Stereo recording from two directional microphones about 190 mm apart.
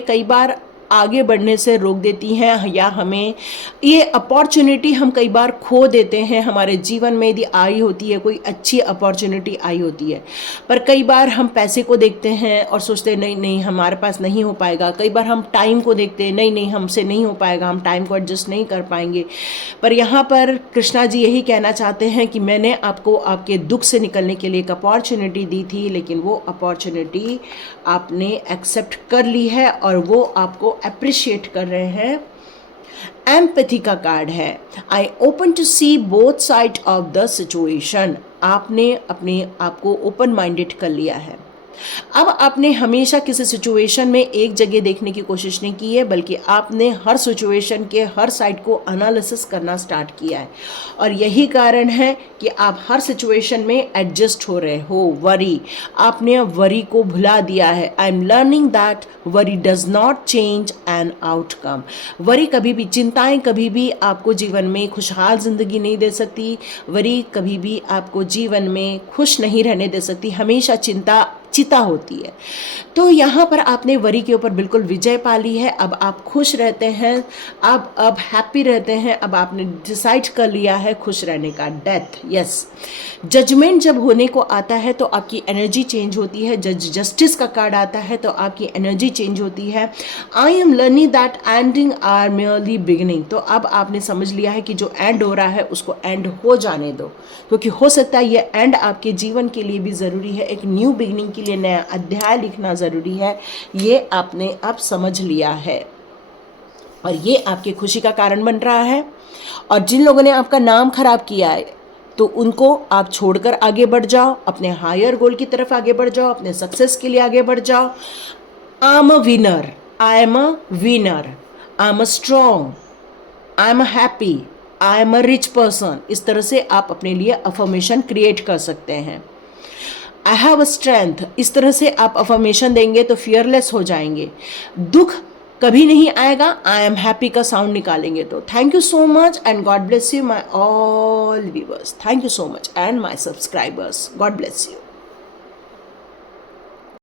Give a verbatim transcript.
कई बार आगे बढ़ने से रोक देती हैं, या हमें ये अपॉर्चुनिटी हम कई बार खो देते हैं। हमारे जीवन में यदि आई होती है, कोई अच्छी अपॉर्चुनिटी आई होती है, पर कई बार हम पैसे को देखते हैं और सोचते हैं नहीं नहीं हमारे पास नहीं हो पाएगा। कई बार हम टाइम को देखते हैं, नहीं नहीं हमसे नहीं हो पाएगा, हम टाइम को एडजस्ट नहीं कर पाएंगे। पर यहाँ पर कृष्णा जी यही कहना चाहते हैं कि मैंने आपको आपके दुख से निकलने के लिए एक अपॉर्चुनिटी दी थी, लेकिन वो अपॉर्चुनिटी आपने एक्सेप्ट कर ली है और वो आपको अप्रिशिएट कर रहे हैं। एम्पैथी का कार्ड है, I open to C both side of the situation. आपने अपने आप को ओपन माइंडेड कर लिया है। अब आपने हमेशा किसी सिचुएशन में एक जगह देखने की कोशिश नहीं की है, बल्कि आपने हर सिचुएशन के हर साइड को एनालिसिस करना स्टार्ट किया है, और यही कारण है कि आप हर सिचुएशन में एडजस्ट हो रहे हो। वरी, आपने वरी को भुला दिया है। I am learning that worry does not change an outcome. Worry कभी भी, चिंताएं कभी भी आपको जीवन में खुशहाल जिंदगी नहीं दे सकती। वरी कभी भी आपको जीवन में खुश नहीं रहने दे सकती, हमेशा चिंता चिता होती है। तो यहाँ पर आपने वरी के ऊपर बिल्कुल विजय पा ली है। अब आप खुश रहते हैं, अब अब हैप्पी रहते हैं। अब आपने डिसाइड कर लिया है खुश रहने का। डेथ, यस, जजमेंट जब होने को आता है तो आपकी एनर्जी चेंज होती है। जज जस्टिस का कार्ड आता है तो आपकी एनर्जी चेंज होती है। I am learning that ending are merely beginning. तो अब आपने समझ लिया है कि जो एंड हो रहा है उसको एंड हो जाने दो, क्योंकि हो सकता है ये एंड आपके जीवन के लिए भी ज़रूरी है। एक न्यू बिगिनिंग के लिए नया अध्याय लिखना ज़रूरी है, ये आपने अब समझ लिया है, और ये आपकी खुशी का कारण बन रहा है। और जिन लोगों ने आपका नाम खराब किया है तो उनको आप छोड़कर आगे बढ़ जाओ, अपने हायर गोल की तरफ आगे बढ़ जाओ, अपने सक्सेस के लिए आगे बढ़ जाओ। I am a winner, I am a winner, I am a strong, I am a happy, I am a rich person. इस तरह से आप अपने लिए अफर्मेशन क्रिएट कर सकते हैं। आई हैव अ स्ट्रेंथ, इस तरह से आप अफर्मेशन देंगे तो फियरलेस हो जाएंगे। दुख कभी नहीं आएगा, आई एम हैप्पी का साउंड निकालेंगे तो। Thank you so much and God bless you my all viewers. Thank you so much and my subscribers. God bless you.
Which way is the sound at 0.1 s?
40° left (ahead or behind).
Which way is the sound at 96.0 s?
25° left (ahead or behind).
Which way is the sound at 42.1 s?
45° left (ahead or behind).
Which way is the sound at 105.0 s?
35° left (ahead or behind).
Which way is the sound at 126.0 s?
45° left (ahead or behind).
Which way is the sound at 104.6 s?
25° left (ahead or behind).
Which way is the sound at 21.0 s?
40° left (ahead or behind).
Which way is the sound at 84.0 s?
45° left (ahead or behind).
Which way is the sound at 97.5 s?
30° left (ahead or behind).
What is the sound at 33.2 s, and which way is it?
A woman's voice, 40° left (ahead or behind).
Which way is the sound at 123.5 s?
45° left (ahead or behind).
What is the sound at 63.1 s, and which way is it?
A man's voice, 45° left (ahead or behind).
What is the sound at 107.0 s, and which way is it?
A woman's voice, 25° left (ahead or behind).